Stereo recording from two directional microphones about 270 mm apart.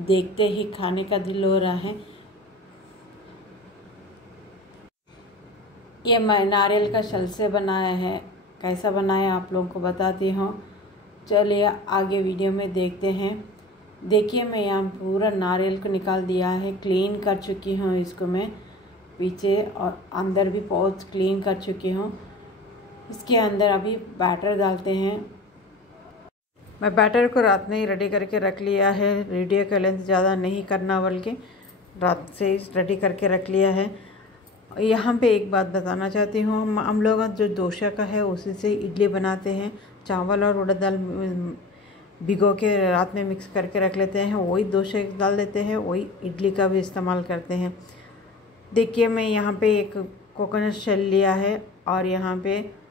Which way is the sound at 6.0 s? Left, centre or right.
Centre.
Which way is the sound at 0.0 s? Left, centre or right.
Left.